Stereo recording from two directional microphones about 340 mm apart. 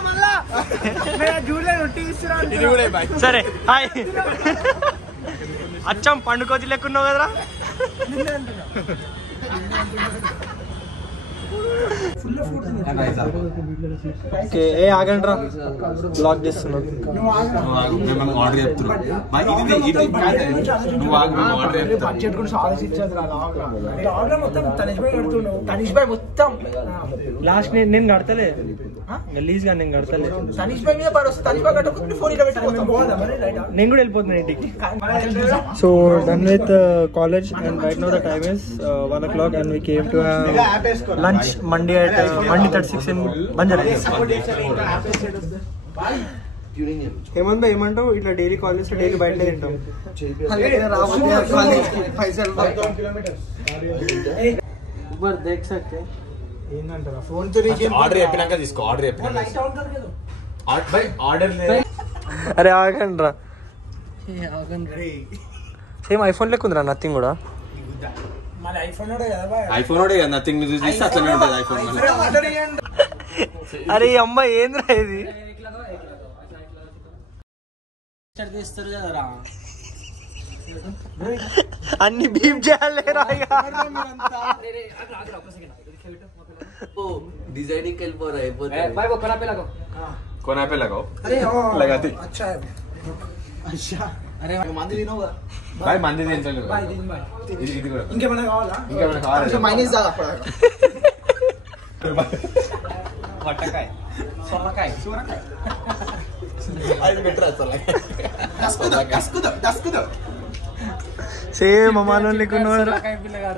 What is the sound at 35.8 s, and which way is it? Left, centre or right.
A man's voice, centre.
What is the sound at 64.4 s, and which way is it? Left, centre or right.
Speech, right.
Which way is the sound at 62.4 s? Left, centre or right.
Centre.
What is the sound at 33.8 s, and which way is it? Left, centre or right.
A man's voice, right.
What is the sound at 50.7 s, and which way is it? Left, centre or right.
Speech, centre.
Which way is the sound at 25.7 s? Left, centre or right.
Centre.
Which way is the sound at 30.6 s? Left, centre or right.
Centre.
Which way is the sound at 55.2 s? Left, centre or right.
Centre.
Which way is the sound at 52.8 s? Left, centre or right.
Right.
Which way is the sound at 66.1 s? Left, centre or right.
Centre.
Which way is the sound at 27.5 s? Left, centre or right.
Right.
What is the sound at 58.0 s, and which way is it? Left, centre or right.
Speech, centre.